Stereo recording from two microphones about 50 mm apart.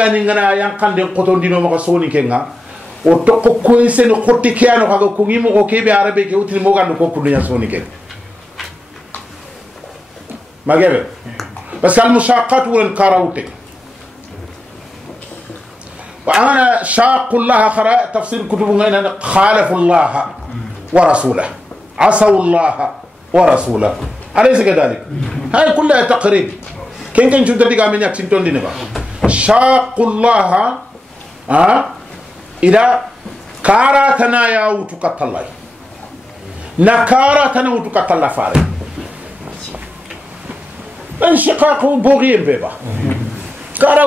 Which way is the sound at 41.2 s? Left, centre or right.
Right.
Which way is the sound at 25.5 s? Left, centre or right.
Right.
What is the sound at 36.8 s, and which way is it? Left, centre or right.
Speech, right.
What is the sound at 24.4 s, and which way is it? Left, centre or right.
Speech, centre.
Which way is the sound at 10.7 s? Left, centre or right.
Right.